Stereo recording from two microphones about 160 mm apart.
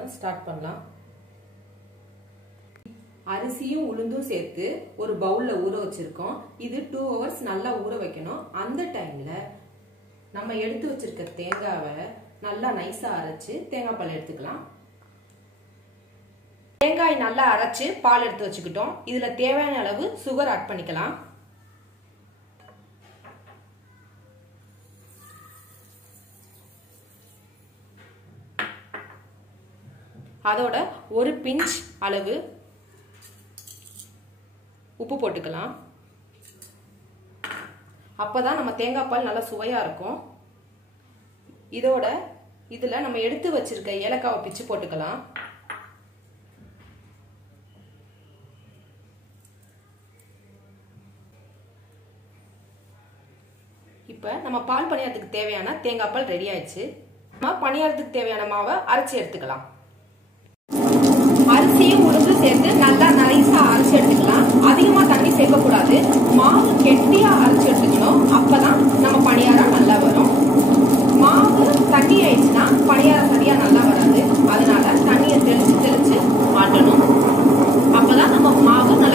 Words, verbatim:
Start பண்ணலாம். அரிசியும் உளுந்தும் சேர்த்து ஒரு பவுல்ல ஊற வச்சிருக்கோம். இது டூ ஹவர்ஸ் நல்லா ஊற வைக்கணும். அந்த டைம்ல நம்ம எடுத்து வச்சிருக்க தேங்காவை நல்லா நைஸா அரைச்சு தேங்காய் பால் எடுத்துக்கலாம். தேங்காய் நல்லா அரைச்சு பால் எடுத்து வச்சுக்கிட்டோம். இதுல தேவையான அளவு சுகர் ஆட் பண்ணிக்கலாம். அதோட ஒரு பிஞ்ச் அளவு உப்பு போட்டுக்கலாம். அப்பதான் நம்ம தேங்காய் பால் நல்லா சுவையா இருக்கும். இதோட இதுல நம்ம எடுத்து வச்சிருக்க ஏலக்காவை பிச்சு போட்டுக்கலாம். இப்ப நம்ம பால் பணியாரத்துக்கு தேவையான தேங்காய் பால் ரெடி ஆயிடுச்சு. நம்ம பணியாரத்துக்கு தேவையான மாவை அரைச்சி எடுத்துக்கலாம். அரிசியும் உளுந்து சேர்த்து நல்லா நைஸா அரைச்சி எடுத்துக்கலாம். அதிகமா தண்ணி சேர்க்கக்கூடாது. மாவு கெட்டியா அரைச்சி எடுத்துக்கணும். அப்பதான் நம்ம பணியாரம் நல்லா வரும். மாவு தண்ணி ஆயிடுச்சுன்னா பணியாரம் சரியா நல்லா வராது. அதனால தண்ணியை தெளிச்சு தெளிச்சு மாட்டணும். அப்பதான் நம்ம மாவு நல்லா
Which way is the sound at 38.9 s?
40° right (ahead or behind).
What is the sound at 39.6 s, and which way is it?
A woman's voice, 45° right (ahead or behind).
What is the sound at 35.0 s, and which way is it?
A woman's voice, 50° right (ahead or behind).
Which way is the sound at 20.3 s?
45° right (ahead or behind).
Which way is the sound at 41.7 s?
60° right (ahead or behind).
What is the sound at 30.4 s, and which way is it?
A woman's voice, 45° right (ahead or behind).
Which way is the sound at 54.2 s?
45° right (ahead or behind).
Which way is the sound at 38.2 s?
55° right (ahead or behind).